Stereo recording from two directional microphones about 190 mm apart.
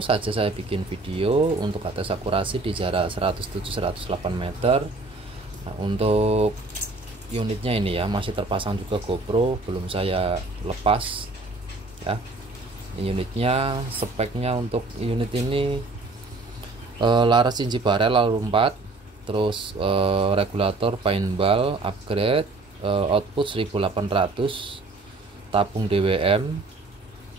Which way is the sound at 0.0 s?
30° right (ahead or behind).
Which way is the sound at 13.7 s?
30° right (ahead or behind).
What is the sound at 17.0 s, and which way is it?
Speech, 25° right (ahead or behind).